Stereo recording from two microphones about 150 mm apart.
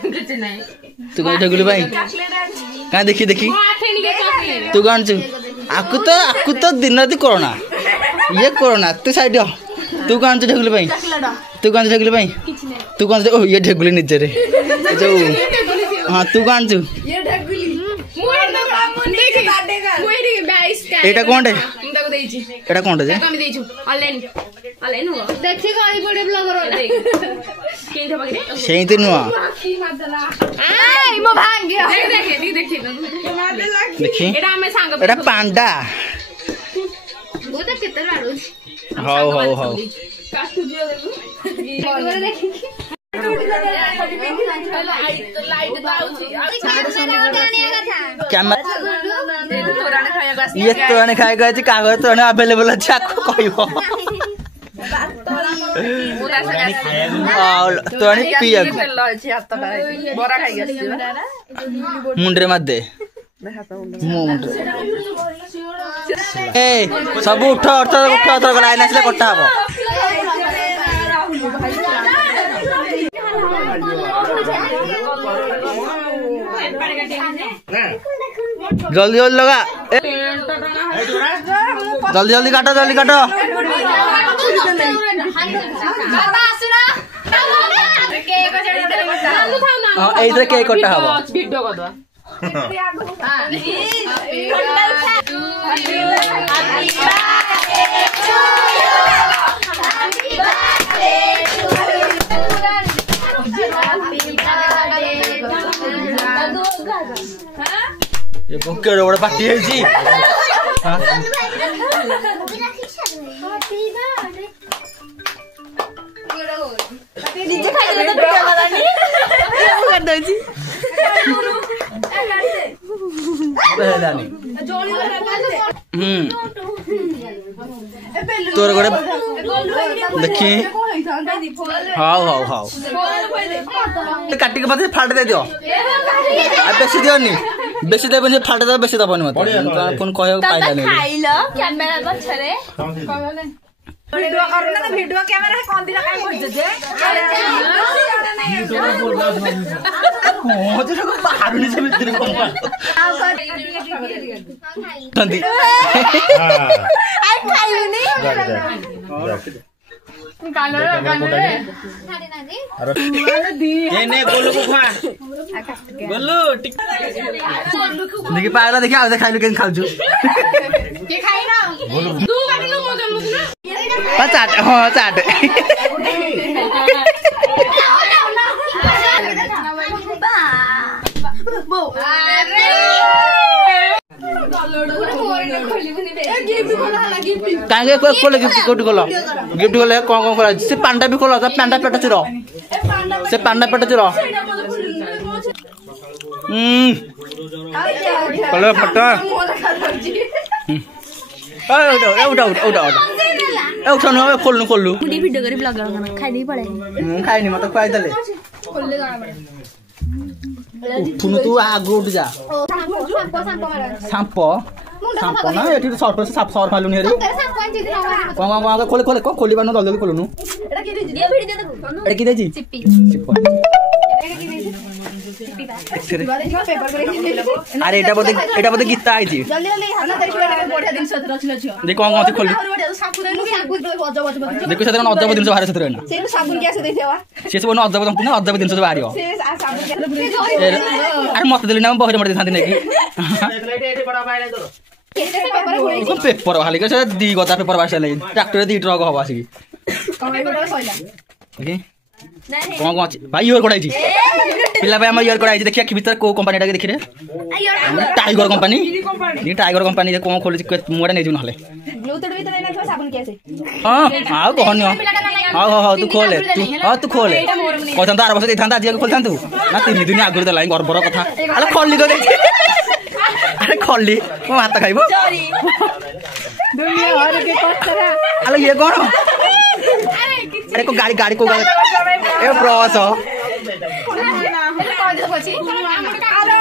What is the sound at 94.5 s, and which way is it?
A child's voice, 40° right (ahead or behind).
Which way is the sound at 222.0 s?
20° right (ahead or behind).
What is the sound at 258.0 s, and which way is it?
A man's voice, 5° right (ahead or behind).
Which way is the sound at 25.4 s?
65° right (ahead or behind).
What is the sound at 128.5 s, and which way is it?
Speech, 20° right (ahead or behind).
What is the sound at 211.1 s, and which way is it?
A child's voice, 25° left (ahead or behind).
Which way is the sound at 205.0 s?
65° right (ahead or behind).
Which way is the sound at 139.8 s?
35° right (ahead or behind).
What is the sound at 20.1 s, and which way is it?
A woman's voice, 50° right (ahead or behind).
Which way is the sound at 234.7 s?
10° right (ahead or behind).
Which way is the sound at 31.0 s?
10° left (ahead or behind).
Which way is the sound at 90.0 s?
20° left (ahead or behind).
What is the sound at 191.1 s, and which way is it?
A woman's voice, 10° right (ahead or behind).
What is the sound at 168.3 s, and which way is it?
Speech, 10° right (ahead or behind).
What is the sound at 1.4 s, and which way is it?
A woman's voice, 30° right (ahead or behind).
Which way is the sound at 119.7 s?
50° right (ahead or behind).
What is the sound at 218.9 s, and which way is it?
Speech, 30° right (ahead or behind).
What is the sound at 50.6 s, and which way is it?
Speech, 15° left (ahead or behind).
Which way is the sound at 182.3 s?
70° right (ahead or behind).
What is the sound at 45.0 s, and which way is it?
A woman's voice, 25° left (ahead or behind).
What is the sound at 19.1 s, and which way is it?
Music, 75° right (ahead or behind).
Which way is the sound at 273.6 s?
10° right (ahead or behind).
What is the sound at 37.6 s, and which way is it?
Speech, 90° right.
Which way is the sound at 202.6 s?
30° right (ahead or behind).